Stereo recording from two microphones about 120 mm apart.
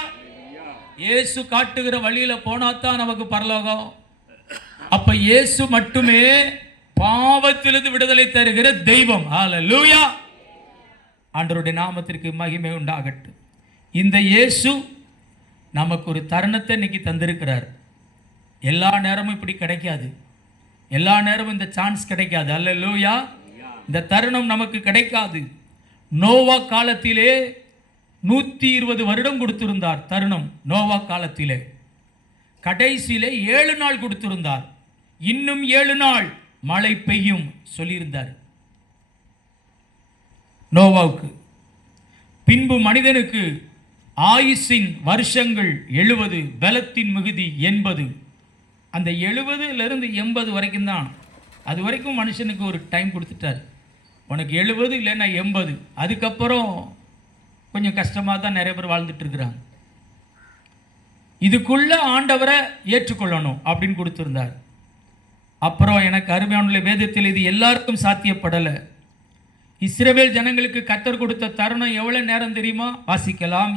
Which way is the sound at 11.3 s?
45° right (ahead or behind).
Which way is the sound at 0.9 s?
45° right (ahead or behind).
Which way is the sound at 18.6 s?
50° right (ahead or behind).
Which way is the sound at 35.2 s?
45° right (ahead or behind).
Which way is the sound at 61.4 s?
40° right (ahead or behind).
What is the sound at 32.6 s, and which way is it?
A man's voice, 45° right (ahead or behind).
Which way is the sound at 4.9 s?
40° right (ahead or behind).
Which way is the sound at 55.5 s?
40° right (ahead or behind).